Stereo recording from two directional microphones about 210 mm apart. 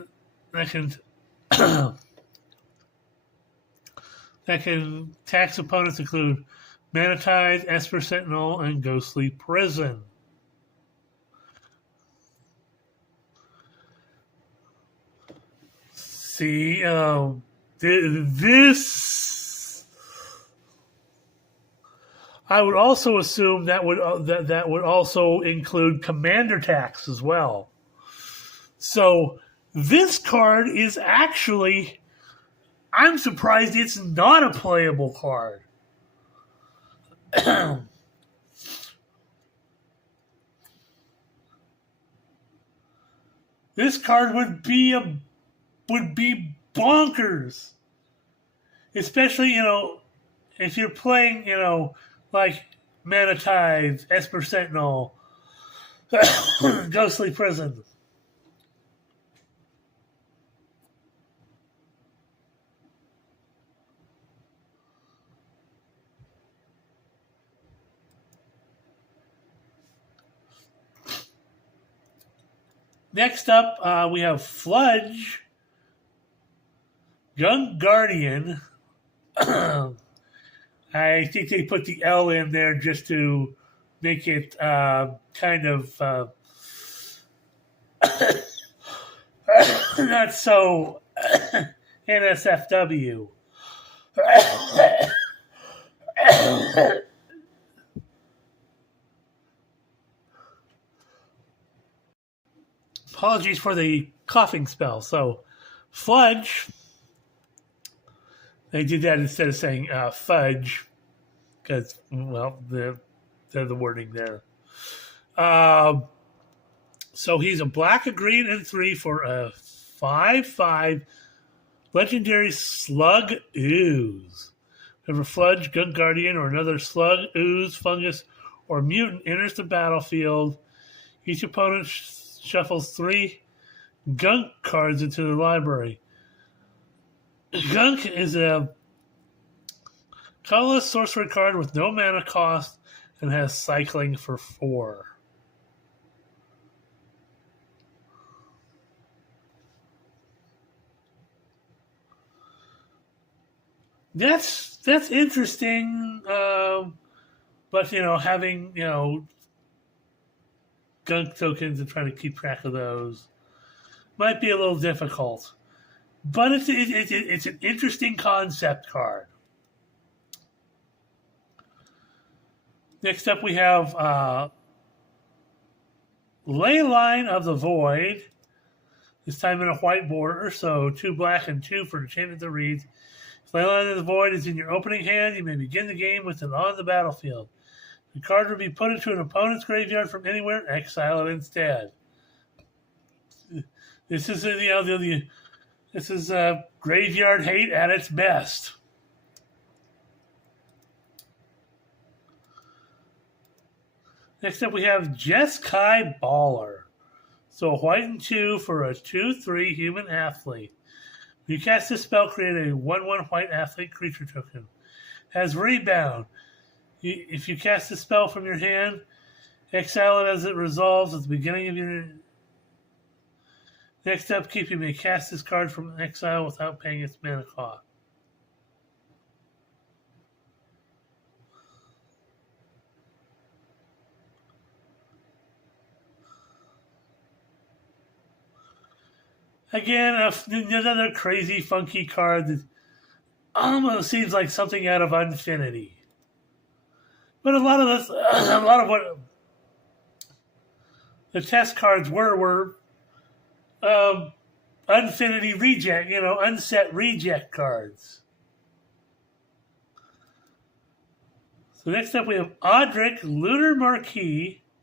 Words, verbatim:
that can that can tax opponents include Manatide, Esper Sentinel, and Ghostly Prison. See, um, th- this I would also assume that would uh, that that would also include Commander Tax as well. So this card is actually, I'm surprised it's not a playable card. This card would be a would be bonkers, especially, you know, if you're playing, you know, like Manatide, Esper Sentinel, Ghostly Prison. Next up, uh, we have Fludge, Young Guardian. I think they put the L in there just to make it uh, kind of uh, not so N S F W. Apologies for the coughing spell. So, Fludge. They did that instead of saying uh, fudge, because, well, the the, the wording there. Um, so he's a black, a green, and three for a five five legendary slug ooze. Whenever Fludge, Gun Guardian, or another slug, ooze, fungus, or mutant enters the battlefield, each opponent sh- shuffles three gunk cards into the library. Gunk is a colorless sorcery card with no mana cost and has cycling for four. That's that's interesting, um, but you know, having you know gunk tokens and trying to keep track of those might be a little difficult. But it's, it, it, it's an interesting concept card. Next up, we have uh, Leyline of the Void. This time in a white border, so two black and two for enchantment that reads, if Leyline of the Void is in your opening hand, you may begin the game with it on the battlefield. The card will be put into an opponent's graveyard from anywhere and exile it instead. This is, you know, the, the This is uh, graveyard hate at its best. Next up, we have Jeskai Baller. So a white and two for a two three human athlete. When you cast this spell, create a one one white athlete creature token. Has rebound. If you cast the spell from your hand, exile it as it resolves at the beginning of your... Next up, keep you may cast this card from exile without paying its mana cost. Again, another crazy, funky card that almost seems like something out of Unfinity. But a lot of this, a lot of what the test cards were were. Um, Unfinity reject, you know, unset reject cards. So next up we have Audric, Lunar Marquis.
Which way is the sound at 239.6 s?
25° left (ahead or behind).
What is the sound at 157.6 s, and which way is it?
A man's voice, 25° left (ahead or behind).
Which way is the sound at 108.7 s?
30° left (ahead or behind).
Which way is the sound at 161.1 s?
30° left (ahead or behind).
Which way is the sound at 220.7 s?
30° left (ahead or behind).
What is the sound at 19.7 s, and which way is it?
Filing, 15° right (ahead or behind).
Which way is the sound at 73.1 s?
25° left (ahead or behind).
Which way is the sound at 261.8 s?
25° left (ahead or behind).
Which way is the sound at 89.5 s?
20° left (ahead or behind).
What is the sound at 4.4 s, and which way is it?
Speech, 45° left (ahead or behind).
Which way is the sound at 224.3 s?
30° left (ahead or behind).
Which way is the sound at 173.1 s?
25° left (ahead or behind).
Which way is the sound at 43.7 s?
30° left (ahead or behind).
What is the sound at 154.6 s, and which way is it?
A man's voice, 30° left (ahead or behind).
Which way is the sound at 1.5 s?
45° left (ahead or behind).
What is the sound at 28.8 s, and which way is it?
A man's voice, 30° left (ahead or behind).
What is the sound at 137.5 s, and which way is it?
Speech, 30° left (ahead or behind).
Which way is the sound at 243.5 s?
25° left (ahead or behind).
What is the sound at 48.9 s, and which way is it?
Speech, 30° left (ahead or behind).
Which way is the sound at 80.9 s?
25° left (ahead or behind).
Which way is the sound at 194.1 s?
30° left (ahead or behind).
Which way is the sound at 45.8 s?
25° left (ahead or behind).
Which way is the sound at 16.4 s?
10° left (ahead or behind).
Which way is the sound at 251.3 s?
25° left (ahead or behind).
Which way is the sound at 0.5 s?
50° left (ahead or behind).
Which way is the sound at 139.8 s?
35° left (ahead or behind).